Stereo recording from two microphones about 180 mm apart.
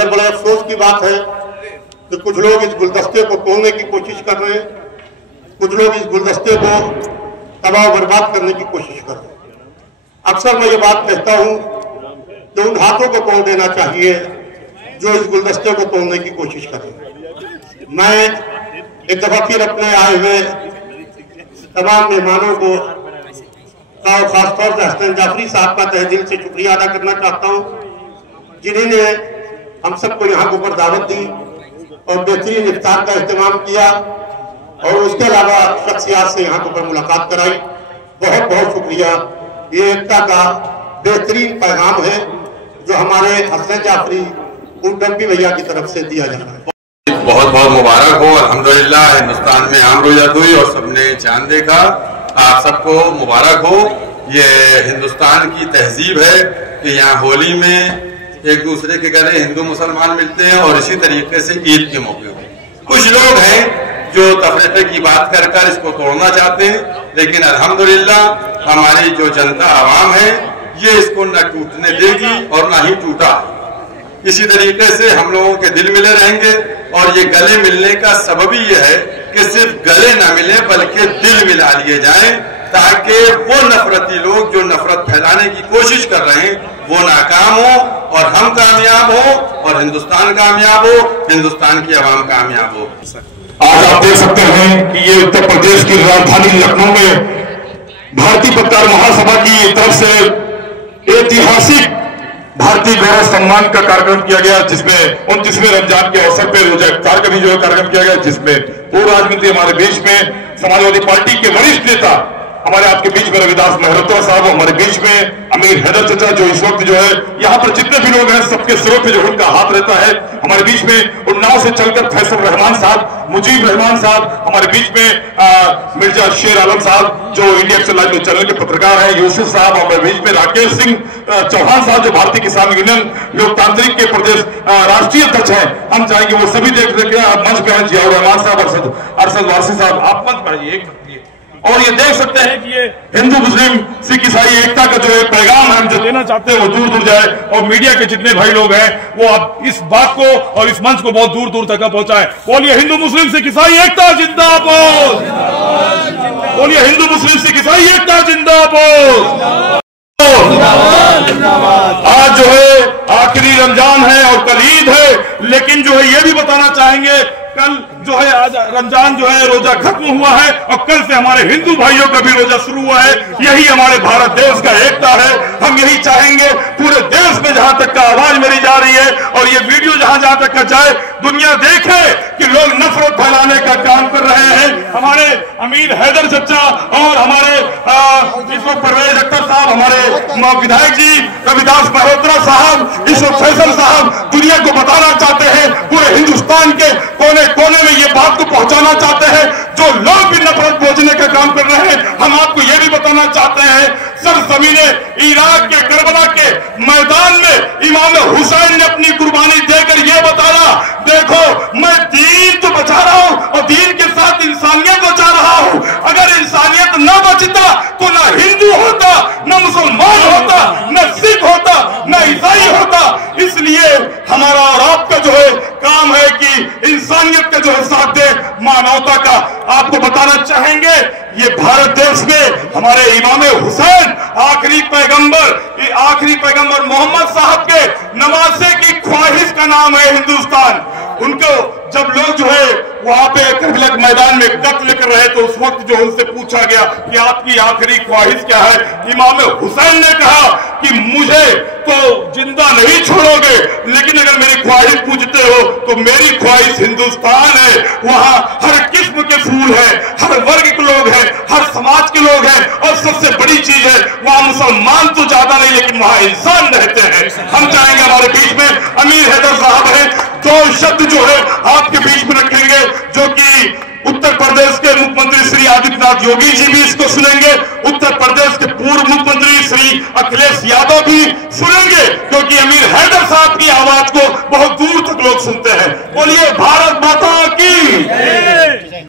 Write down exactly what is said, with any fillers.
बड़े अफसोस की बात है कि कुछ लोग इस गुलदस्ते को तोड़ने की कोशिश कर रहे हैं, कुछ लोग इस गुलदस्ते को तबाह बर्बाद करने की कोशिश कर रहे हैं। अक्सर मैं ये बात कहता हूं कि उन हाथों को तोड़ देना चाहिए जो इस गुलदस्ते को तोड़ने की कोशिश कर रहे हैं। मैं एक दफा फिर अपने आए हुए तमाम मेहमानों को और खासतौर से हसन जाफरी साहब का तहे दिल से शुक्रिया अदा करना चाहता हूं जिन्होंने हम सबको यहाँ के ऊपर दावत दी और बेहतरीन इफ्तार का एहतमाम किया और उसके अलावा शख्सियात से यहाँ के ऊपर मुलाकात कराई। बहुत बहुत शुक्रिया। ये एकता का बेहतरीन पैगाम है जो हमारे हसन जाफरी उनकी भैया की तरफ से दिया जा रहा है। बहुत बहुत मुबारक हो। अल्हम्दुलिल्लाह हिंदुस्तान में आम रोज़ात हुई और सबने चांद देखा। आप सबको मुबारक हो। ये हिंदुस्तान की तहजीब है कि यहाँ होली में एक दूसरे के गले हिंदू मुसलमान मिलते हैं और इसी तरीके से ईद के मौके पर कुछ लोग हैं जो तफरीके की बात कर कर इसको तोड़ना चाहते हैं, लेकिन अल्हम्दुलिल्लाह हमारी जो जनता आवाम है ये इसको न टूटने देगी और न ही टूटा। इसी तरीके से हम लोगों के दिल मिले रहेंगे और ये गले मिलने का सबब ही यह है कि सिर्फ गले न मिले बल्कि दिल मिला लिए जाएं ताकि वो नफरती लोग जो नफरत फैलाने की कोशिश कर रहे हैं वो नाकाम हो और हम कामयाब हो और हिंदुस्तान कामयाब हो, हिंदुस्तान की आवाम कामयाब हो। आज आप देख सकते हैं कि ये उत्तर प्रदेश की राजधानी लखनऊ में भारतीय पत्रकार महासभा की तरफ से ऐतिहासिक भारतीय गौरव सम्मान का कार्यक्रम किया गया जिसमें उनतीसवें रमजान के अवसर पर रोजा इफ्तार का भी जो कार्यक्रम किया गया जिसमें पूर्व राजनीति हमारे देश में समाजवादी पार्टी के वरिष्ठ नेता हमारे आपके बीच में रविदास मेहरोत्रा साहब, हमारे बीच में अमीर हैदर चचा जो इस वक्त जो है यहाँ पर जितने भी लोग हैं सबके सिरों पे जो उनका हाथ रहता है। हमारे बीच में उन्नाव से चलकर फैसल रहमान साहब, मुजीब रहमान साहब, हमारे बीच में आ, मिर्जा शेर आलम साहब जो इंडिया एक्शन लाइव चैनल के पत्रकार हैं, यूसुफ साहब, हमारे बीच में राकेश सिंह चौहान साहब जो भारतीय किसान यूनियन लोकतांत्रिक के प्रदेश राष्ट्रीय अध्यक्ष है। हम चाहेंगे वो सभी देख देख मंच पे हैं, जियाउर रहमान साहब, अरशद अरशद वारसी साहब, आप मंच पे आइए। और ये देख सकते हैं कि ये हिंदू मुस्लिम सिख ईसाई एकता का जो है पैगाम हम जो देना चाहते हैं वो दूर दूर जाए और मीडिया के जितने भाई लोग हैं वो आप इस बात को और इस मंच को बहुत दूर दूर तक पहुंचाएं। बोलिए हिंदू मुस्लिम सिख ईसाई एकता जिंदाबाद, बोलिए हिंदू मुस्लिम सिख ईसाई एकता जिंदाबाद। आज जो है आखिरी रमजान है और कल ईद है, लेकिन जो है ये भी बताना चाहेंगे कल जो है आज रमजान जो है रोजा खत्म हुआ है और कल से हमारे हिंदू भाइयों का भी रोजा शुरू हुआ है। यही हमारे भारत देश का एकता है। हम यही चाहेंगे पूरे देश में जहां तक का आवाज मेरी जा रही है और ये वीडियो जहां जहां तक का जाए दुनिया देखे कि लोग नफरत फैलाने का काम कर रहे हैं। हमारे अमीर हैदर चचा और हमारे इस वक्त परवेज अख्तर साहब, हमारे विधायक जी रविदास मेहरोत्रा साहब, इस वक्त फैसल साहब दुनिया को बताना चाहते हैं, पूरे हिंदुस्तान के कोने कोने में ये बात को पहुंचाना चाहते हैं जो लोग भी नफरत पहुंचने का काम कर रहे हैं। हम आपको ये भी बताना चाहते हैं सरजमीने इराक के करबला के मैदान में इमाम हुसैन ने अपनी कुर्बानी देकर ये बताया, देखो मैं दीन तो बचा रहा हूं और दीन के साथ इंसानियत बचा रहा हूं। अगर इंसानियत न बचता तो न हिंदू होता, न मुसलमान होता, न सिख होता, न ईसाई होता। इसलिए हमारा और आपका जो है काम है कि इंसानियत का जो है साथ दे, मानवता का। आपको बताना चाहेंगे ये भारत देश में हमारे इमाम हुसैन आखिरी पैगंबर आखिरी पैगंबर मोहम्मद साहब के नवासे की ख्वाहिश का नाम है हिंदुस्तान। उनको जब लोग जो है वहां पे करबला के मैदान में कत्ल कर रहे तो उस वक्त जो उनसे पूछा गया कि आपकी आखिरी ख्वाहिश क्या है, इमाम हुसैन ने कहा कि मुझे तो जिंदा नहीं छोड़ोगे, लेकिन अगर मेरी ख्वाहिश पूछते हो तो मेरी ख्वाहिश हिंदुस्तान है। वहां हर किस्म के फूल हैं, हर वर्ग के लोग हैं, हर समाज के लोग हैं और सबसे बड़ी चीज है वहां मुसलमान तो ज्यादा नहीं लेकिन वहां इंसान रहते हैं। हम चाहेंगे हमारे बीच में अमीर हैदर साहब है, दो शब्द जो है आपके बीच में रखेंगे जो कि उत्तर प्रदेश के मुख्यमंत्री श्री आदित्यनाथ योगी जी भी इसको सुनेंगे, उत्तर प्रदेश के पूर्व मुख्यमंत्री श्री अखिलेश यादव भी सुनेंगे क्योंकि अमीर हैदर साहब की आवाज को बहुत दूर तक लोग सुनते हैं। बोलिए भारत माता की।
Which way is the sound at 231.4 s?
20° right (ahead or behind).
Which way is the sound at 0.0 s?
40° right (ahead or behind).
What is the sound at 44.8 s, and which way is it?
A man's voice, 40° right (ahead or behind).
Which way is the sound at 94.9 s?
30° right (ahead or behind).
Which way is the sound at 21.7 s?
40° right (ahead or behind).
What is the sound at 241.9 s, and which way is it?
A man's voice, 20° right (ahead or behind).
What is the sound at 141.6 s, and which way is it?
A man's voice, 30° right (ahead or behind).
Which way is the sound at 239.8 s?
20° right (ahead or behind).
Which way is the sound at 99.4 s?
25° right (ahead or behind).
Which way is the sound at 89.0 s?
35° right (ahead or behind).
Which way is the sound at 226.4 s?
20° right (ahead or behind).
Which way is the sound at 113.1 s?
25° right (ahead or behind).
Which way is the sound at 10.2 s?
40° right (ahead or behind).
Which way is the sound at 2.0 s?
40° right (ahead or behind).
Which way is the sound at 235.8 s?
20° right (ahead or behind).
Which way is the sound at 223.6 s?
20° right (ahead or behind).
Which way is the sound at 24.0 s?
40° right (ahead or behind).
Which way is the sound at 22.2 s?
40° right (ahead or behind).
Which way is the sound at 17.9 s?
40° right (ahead or behind).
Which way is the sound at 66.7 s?
35° right (ahead or behind).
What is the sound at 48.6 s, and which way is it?
A man's voice, 35° right (ahead or behind).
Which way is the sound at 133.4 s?
30° right (ahead or behind).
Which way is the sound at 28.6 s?
40° right (ahead or behind).